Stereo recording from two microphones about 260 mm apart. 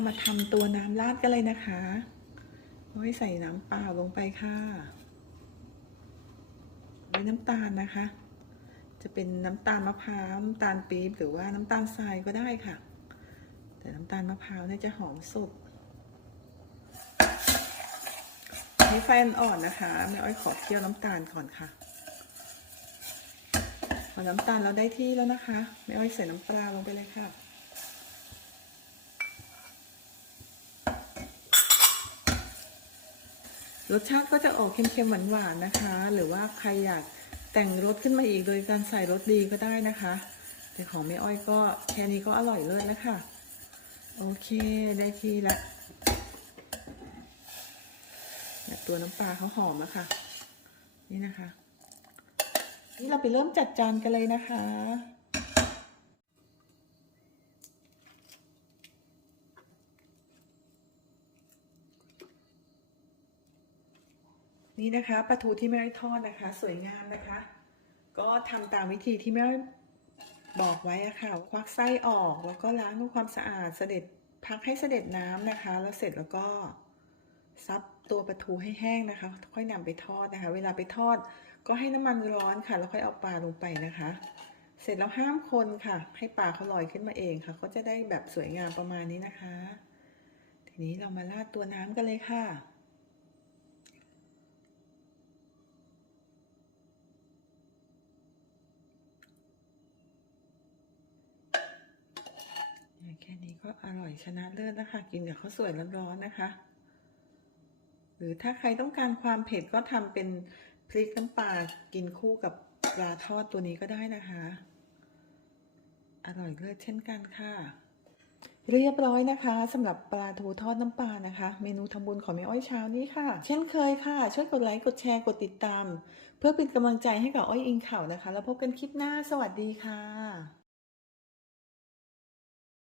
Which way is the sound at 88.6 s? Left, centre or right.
Left.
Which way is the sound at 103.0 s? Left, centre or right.
Left.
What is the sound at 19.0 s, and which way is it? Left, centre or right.
A woman's voice, left.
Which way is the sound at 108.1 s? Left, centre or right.
Left.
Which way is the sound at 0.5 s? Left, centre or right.
Left.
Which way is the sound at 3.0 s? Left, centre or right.
Left.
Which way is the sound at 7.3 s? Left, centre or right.
Left.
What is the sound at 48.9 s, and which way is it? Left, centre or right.
Speech, left.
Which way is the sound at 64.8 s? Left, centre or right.
Left.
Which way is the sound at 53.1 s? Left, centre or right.
Left.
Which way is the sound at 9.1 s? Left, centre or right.
Left.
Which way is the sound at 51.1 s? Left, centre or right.
Left.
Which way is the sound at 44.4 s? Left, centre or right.
Left.